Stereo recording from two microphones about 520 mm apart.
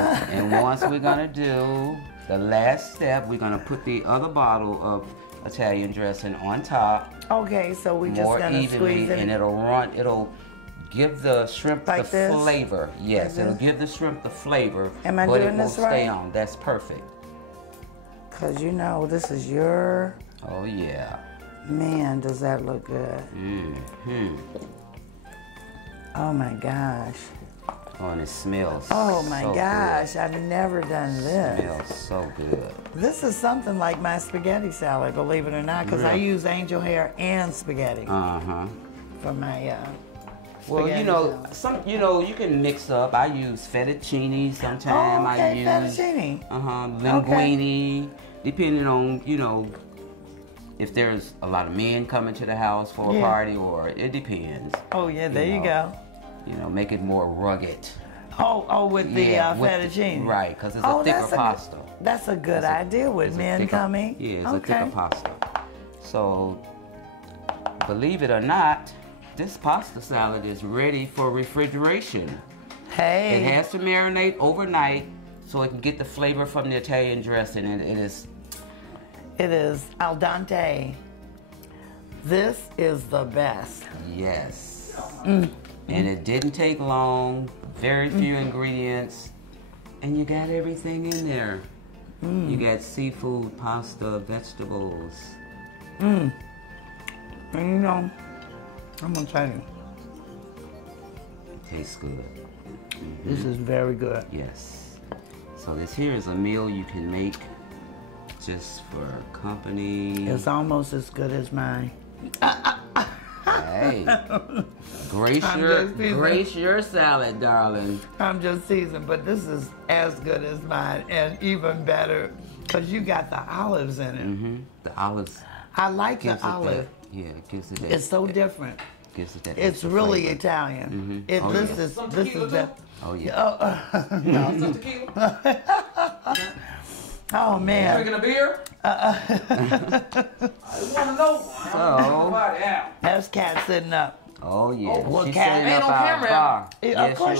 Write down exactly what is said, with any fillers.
And once we're gonna do the last step, we're gonna put the other bottle of Italian dressing on top. Okay, so we just gonna evenly, squeeze it, and it'll run. It'll give the shrimp like the this? flavor. Yes, like it'll give the shrimp the flavor. Am I but doing it won't this right? stay on. That's perfect. Cause you know this is your. Oh yeah. Man, does that look good? Mm-hmm. Oh my gosh. Oh, and it smells Oh my so gosh, good. I've never done this. It smells so good. This is something like my spaghetti salad, believe it or not, because really? I use angel hair and spaghetti. Uh-huh. For my uh Well, you know, salad. some you know, you can mix up. I use fettuccine sometimes. Oh, okay, I use fettuccine. Uh-huh. Linguine, okay. Depending on, you know, if there's a lot of men coming to the house for a yeah. party, or it depends. Oh yeah, there you, know, you go. You know, make it more rugged. Oh, oh, with the yeah, uh, with fettuccine. The, right, because it's oh, a thicker that's a, pasta. That's a good it's idea a, with men thicker, coming. Yeah, it's okay. a thicker pasta. So, believe it or not, this pasta salad is ready for refrigeration. Hey. It has to marinate overnight so it can get the flavor from the Italian dressing, and it is. It is al dente. This is the best. Yes. Mm. And it didn't take long, very few mm. ingredients, and you got everything in there. Mm. You got seafood, pasta, vegetables. Mm. And you know, I'm gonna tell you. It tastes good. Mm-hmm. This is very good. Yes. So this here is a meal you can make just for company. It's almost as good as mine. Hey, grace your, grace your salad, darling. I'm just teasing, but this is as good as mine and even better because you got the olives in it. Mm-hmm. The olives. I like the olive. That, yeah, it gives it that. It's so different. Gives it that. It's really flavor. Italian. Mm-hmm. It, oh, this yeah. is Some this is that. Oh yeah. Oh, uh, no. Some tequila. Oh man. Drinking a beer? Uh, uh. I just want to know. So, that's Cat sitting up. Oh yeah. Oh, well, She's Cat ain't on camera. Yes, of course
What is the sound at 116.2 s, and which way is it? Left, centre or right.
Speech, right.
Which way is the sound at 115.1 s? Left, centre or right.
Right.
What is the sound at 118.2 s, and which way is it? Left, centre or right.
Speech, left.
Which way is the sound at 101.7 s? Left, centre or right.
Right.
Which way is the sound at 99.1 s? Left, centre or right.
Left.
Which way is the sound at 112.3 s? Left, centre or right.
Left.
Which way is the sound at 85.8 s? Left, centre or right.
Right.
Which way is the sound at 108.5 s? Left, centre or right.
Right.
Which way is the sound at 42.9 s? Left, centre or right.
Right.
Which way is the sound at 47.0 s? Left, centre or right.
Right.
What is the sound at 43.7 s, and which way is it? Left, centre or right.
Speech, right.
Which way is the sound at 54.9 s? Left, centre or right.
Left.